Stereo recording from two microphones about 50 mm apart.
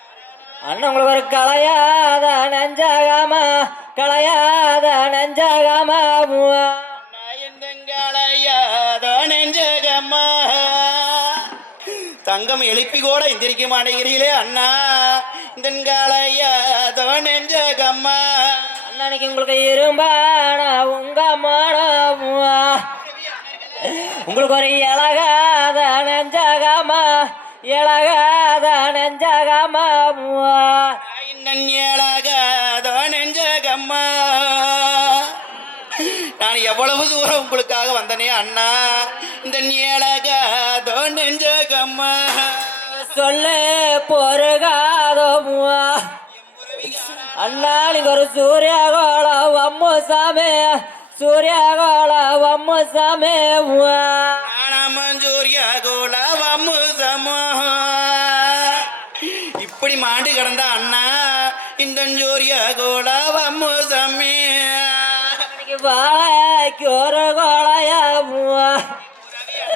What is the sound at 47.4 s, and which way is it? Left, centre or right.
Music, left.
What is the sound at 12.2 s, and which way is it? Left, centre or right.
A man's voice, left.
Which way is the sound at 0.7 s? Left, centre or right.
Left.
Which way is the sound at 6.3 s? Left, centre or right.
Left.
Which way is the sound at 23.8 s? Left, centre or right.
Left.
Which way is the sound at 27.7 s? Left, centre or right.
Left.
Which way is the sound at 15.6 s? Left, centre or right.
Left.